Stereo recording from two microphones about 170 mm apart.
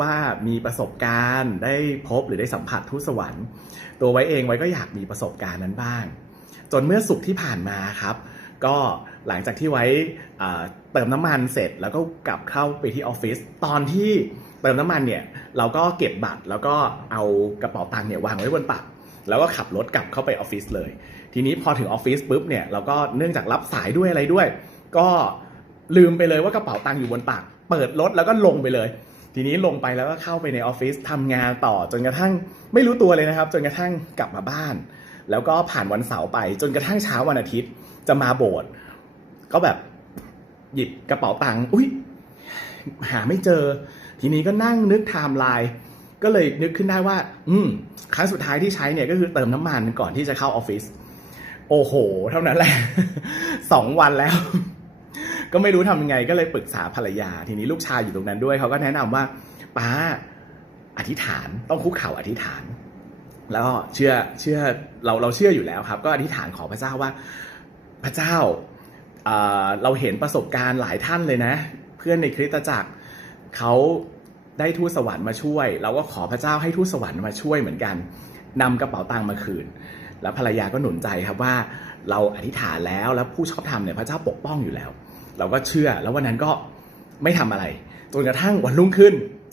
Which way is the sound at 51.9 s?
20° left (ahead or behind).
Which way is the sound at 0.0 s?
20° left (ahead or behind).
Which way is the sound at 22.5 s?
20° left (ahead or behind).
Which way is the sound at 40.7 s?
20° left (ahead or behind).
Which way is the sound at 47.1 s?
35° left (ahead or behind).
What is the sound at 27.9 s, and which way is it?
Speech, 25° left (ahead or behind).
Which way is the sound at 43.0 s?
20° left (ahead or behind).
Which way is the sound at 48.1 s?
20° left (ahead or behind).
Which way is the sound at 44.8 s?
20° left (ahead or behind).